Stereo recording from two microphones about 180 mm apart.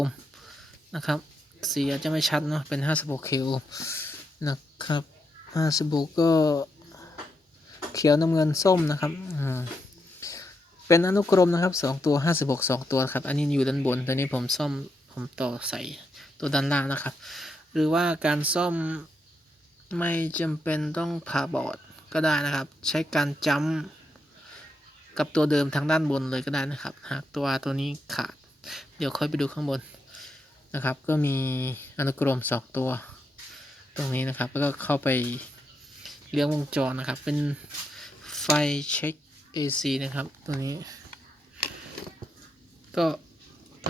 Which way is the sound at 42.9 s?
Centre (ahead or behind).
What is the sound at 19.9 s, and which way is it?
Speech, 10° left (ahead or behind).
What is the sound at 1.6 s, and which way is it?
Speech, centre (ahead or behind).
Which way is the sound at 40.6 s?
20° right (ahead or behind).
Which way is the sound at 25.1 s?
5° left (ahead or behind).